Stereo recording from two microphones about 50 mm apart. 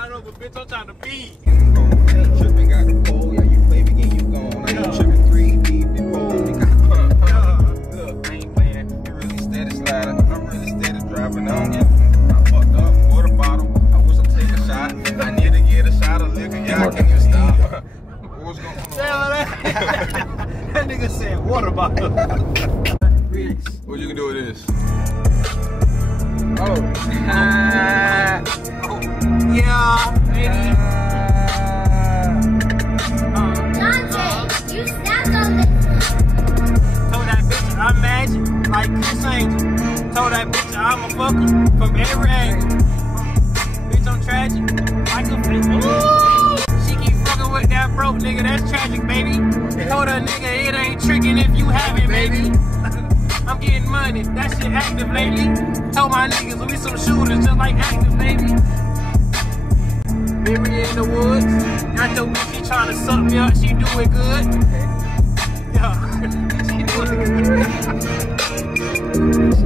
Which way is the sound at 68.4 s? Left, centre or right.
Centre.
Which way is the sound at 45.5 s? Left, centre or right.
Centre.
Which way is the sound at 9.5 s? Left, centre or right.
Centre.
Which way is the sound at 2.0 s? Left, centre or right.
Centre.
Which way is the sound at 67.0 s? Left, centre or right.
Centre.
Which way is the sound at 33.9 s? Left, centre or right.
Right.